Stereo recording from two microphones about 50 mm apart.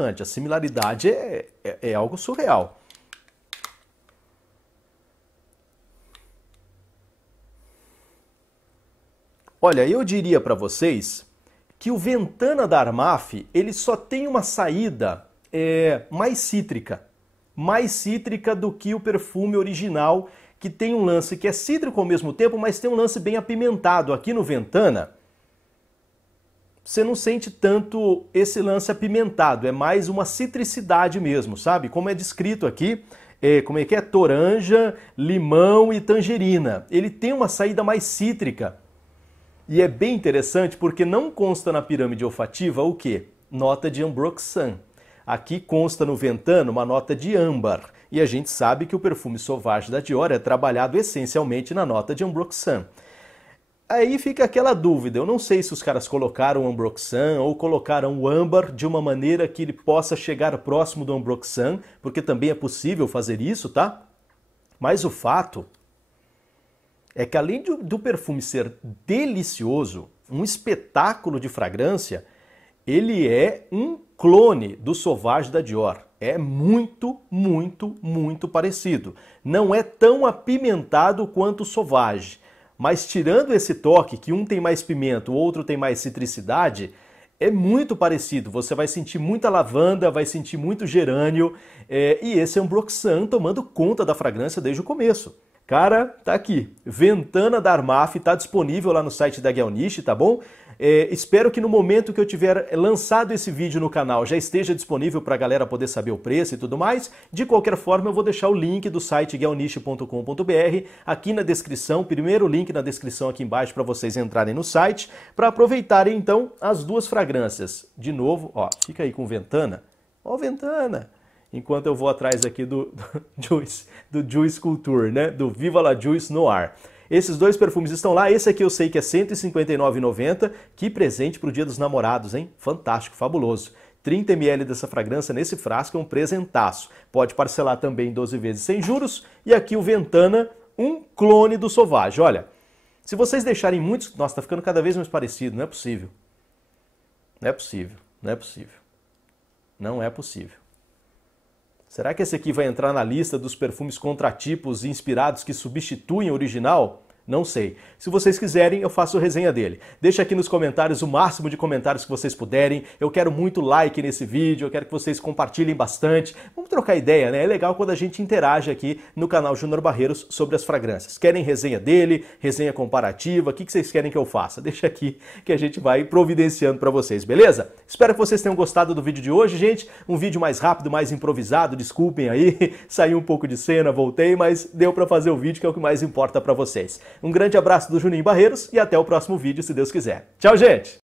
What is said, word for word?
A similaridade é, é, é algo surreal. Olha, eu diria para vocês que o Ventana da Armaf, ele só tem uma saída é, mais cítrica. Mais cítrica do que o perfume original, que tem um lance que é cítrico ao mesmo tempo, mas tem um lance bem apimentado. Aqui no Ventana, você não sente tanto esse lance apimentado, é mais uma citricidade mesmo, sabe? Como é descrito aqui, é, como é que é? Toranja, limão e tangerina. Ele tem uma saída mais cítrica. E é bem interessante porque não consta na pirâmide olfativa o quê? Nota de ambroxan. Aqui consta no Ventana uma nota de âmbar. E a gente sabe que o perfume Sauvage da Dior é trabalhado essencialmente na nota de ambroxan. Aí fica aquela dúvida, eu não sei se os caras colocaram o ambroxan ou colocaram o âmbar de uma maneira que ele possa chegar próximo do ambroxan, porque também é possível fazer isso, tá? Mas o fato é que além do, do perfume ser delicioso, um espetáculo de fragrância, ele é um clone do Sauvage da Dior. É muito, muito, muito parecido. Não é tão apimentado quanto o Sauvage. Mas tirando esse toque, que um tem mais pimenta, o outro tem mais citricidade, é muito parecido. Você vai sentir muita lavanda, vai sentir muito gerânio, é, e esse é um ambroxan tomando conta da fragrância desde o começo. Cara, tá aqui. Ventana da Armaf, tá disponível lá no site da Ghelnish, tá bom? É, espero que no momento que eu tiver lançado esse vídeo no canal já esteja disponível para a galera poder saber o preço e tudo mais. De qualquer forma, eu vou deixar o link do site ghelnish ponto com ponto br aqui na descrição, primeiro link na descrição aqui embaixo para vocês entrarem no site, para aproveitarem então as duas fragrâncias. De novo, ó, fica aí com Ventana. Ó, Ventana! Enquanto eu vou atrás aqui do, do, Juice, do Juice Couture, né? Do Viva la Juice Noir. Esses dois perfumes estão lá, esse aqui eu sei que é cento e cinquenta e nove reais e noventa centavos, que presente para o Dia dos Namorados, hein? Fantástico, fabuloso. trinta mililitros dessa fragrância nesse frasco é um presentaço. Pode parcelar também em doze vezes sem juros. E aqui o Ventana, um clone do Sauvage. Olha, se vocês deixarem muitos... Nossa, tá ficando cada vez mais parecido, não é possível. Não é possível, não é possível. Não é possível. Será que esse aqui vai entrar na lista dos perfumes contratipos inspirados que substituem o original? Não sei. Se vocês quiserem, eu faço resenha dele. Deixa aqui nos comentários o máximo de comentários que vocês puderem. Eu quero muito like nesse vídeo, eu quero que vocês compartilhem bastante. Vamos trocar ideia, né? É legal quando a gente interage aqui no canal Júnior Barreiros sobre as fragrâncias. Querem resenha dele, resenha comparativa? O que vocês querem que eu faça? Deixa aqui que a gente vai providenciando para vocês, beleza? Espero que vocês tenham gostado do vídeo de hoje, gente. Um vídeo mais rápido, mais improvisado, desculpem aí. Saiu um pouco de cena, voltei, mas deu para fazer o vídeo que é o que mais importa para vocês. Um grande abraço do Juninho Barreiros e até o próximo vídeo, se Deus quiser. Tchau, gente!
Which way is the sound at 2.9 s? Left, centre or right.
Centre.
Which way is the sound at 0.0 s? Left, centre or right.
Centre.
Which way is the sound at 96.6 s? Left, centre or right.
Centre.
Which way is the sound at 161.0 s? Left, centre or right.
Centre.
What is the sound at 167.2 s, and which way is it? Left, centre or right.
Speech, centre.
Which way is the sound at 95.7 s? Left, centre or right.
Centre.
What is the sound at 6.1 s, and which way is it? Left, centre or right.
Tick, centre.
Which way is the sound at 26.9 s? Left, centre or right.
Centre.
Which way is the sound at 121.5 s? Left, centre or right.
Centre.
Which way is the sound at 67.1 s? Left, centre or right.
Centre.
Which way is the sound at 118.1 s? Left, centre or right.
Centre.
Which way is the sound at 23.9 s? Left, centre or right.
Centre.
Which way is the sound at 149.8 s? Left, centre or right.
Centre.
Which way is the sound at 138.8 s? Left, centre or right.
Centre.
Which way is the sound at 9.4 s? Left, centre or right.
Centre.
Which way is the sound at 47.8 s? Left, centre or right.
Centre.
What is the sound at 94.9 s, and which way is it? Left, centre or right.
Speech, centre.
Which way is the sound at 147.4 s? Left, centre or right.
Left.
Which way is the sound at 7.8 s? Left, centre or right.
Centre.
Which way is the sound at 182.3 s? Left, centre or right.
Centre.